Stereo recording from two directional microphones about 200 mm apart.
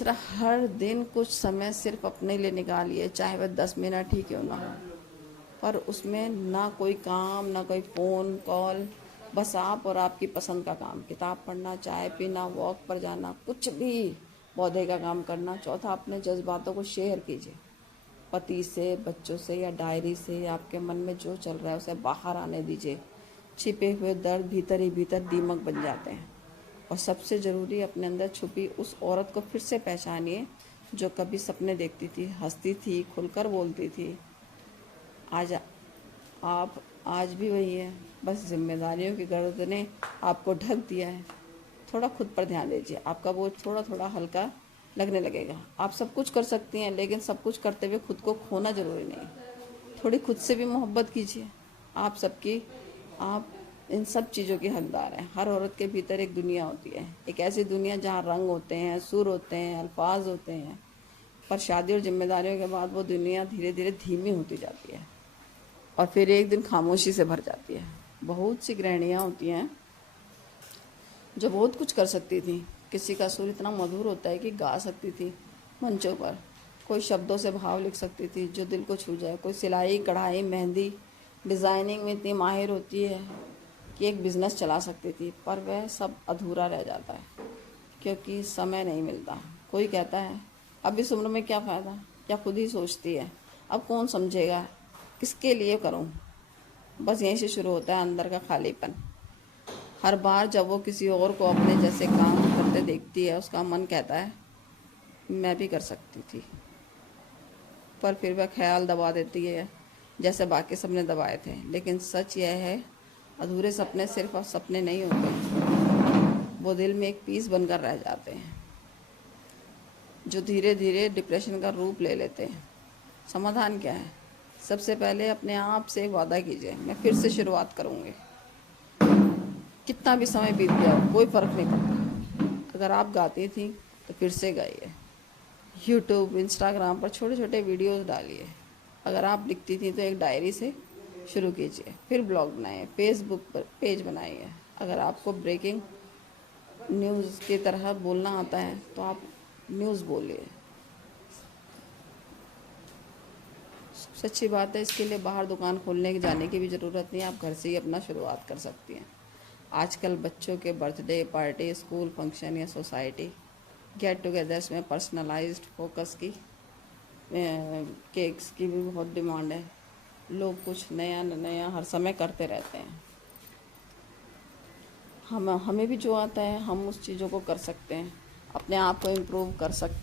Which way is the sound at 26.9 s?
35° left (ahead or behind).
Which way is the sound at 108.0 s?
45° left (ahead or behind).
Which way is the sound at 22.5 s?
25° left (ahead or behind).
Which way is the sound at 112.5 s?
45° left (ahead or behind).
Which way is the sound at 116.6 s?
45° left (ahead or behind).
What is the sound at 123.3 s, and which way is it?
Speech, 45° left (ahead or behind).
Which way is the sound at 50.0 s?
30° left (ahead or behind).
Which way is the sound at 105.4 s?
45° left (ahead or behind).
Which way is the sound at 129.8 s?
45° left (ahead or behind).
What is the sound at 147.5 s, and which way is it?
A woman's voice, 40° left (ahead or behind).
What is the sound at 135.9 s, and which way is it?
A woman's voice, 45° left (ahead or behind).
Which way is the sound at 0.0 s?
45° left (ahead or behind).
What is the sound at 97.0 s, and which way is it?
Speech, 35° left (ahead or behind).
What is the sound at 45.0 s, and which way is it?
Speech, 35° left (ahead or behind).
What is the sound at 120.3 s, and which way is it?
Speech, 45° left (ahead or behind).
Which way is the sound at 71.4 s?
30° left (ahead or behind).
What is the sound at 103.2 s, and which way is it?
Speech, 45° left (ahead or behind).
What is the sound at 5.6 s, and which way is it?
A woman's voice, 40° left (ahead or behind).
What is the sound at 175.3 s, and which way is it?
Speech, 30° left (ahead or behind).